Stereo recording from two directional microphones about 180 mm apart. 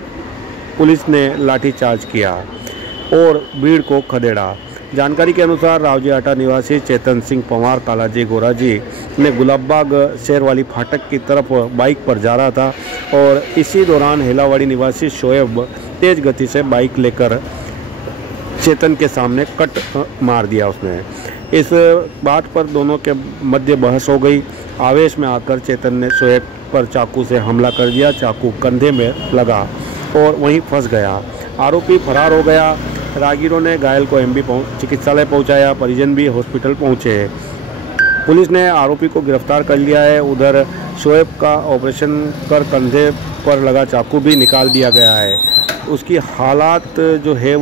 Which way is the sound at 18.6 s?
45° right (ahead or behind).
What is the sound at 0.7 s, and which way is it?
Speech, 40° right (ahead or behind).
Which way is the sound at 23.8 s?
45° right (ahead or behind).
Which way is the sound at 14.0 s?
40° right (ahead or behind).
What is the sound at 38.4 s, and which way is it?
Speech, 40° right (ahead or behind).